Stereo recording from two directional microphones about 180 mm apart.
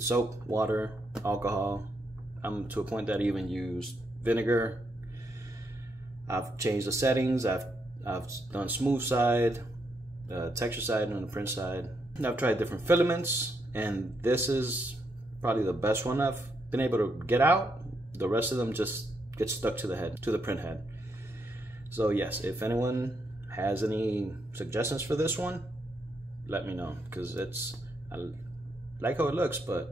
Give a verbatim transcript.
soap, water, alcohol. I'm to a point that I even used vinegar. I've changed the settings. I've I've done smooth side, uh, texture side, and on the print side. And I've tried different filaments, and this is probably the best one I've been able to get out. The rest of them just get stuck to the head, to the print head. So yes, if anyone has any suggestions for this one, let me know, because it's I like how it looks, but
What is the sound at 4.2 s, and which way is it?
Speech, 10° right (ahead or behind).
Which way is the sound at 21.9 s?
10° right (ahead or behind).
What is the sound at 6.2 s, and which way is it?
Speech, 15° right (ahead or behind).